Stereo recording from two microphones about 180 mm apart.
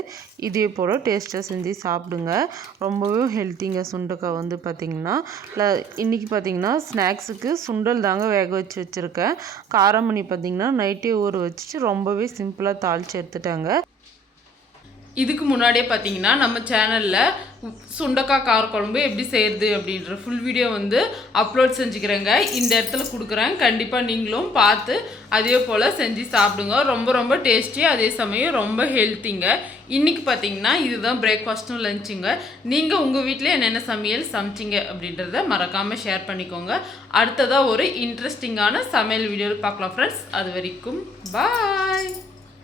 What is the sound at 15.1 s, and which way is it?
A woman's voice, 5° right (ahead or behind).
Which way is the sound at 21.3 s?
Centre (ahead or behind).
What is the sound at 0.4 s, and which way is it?
Speech, 15° right (ahead or behind).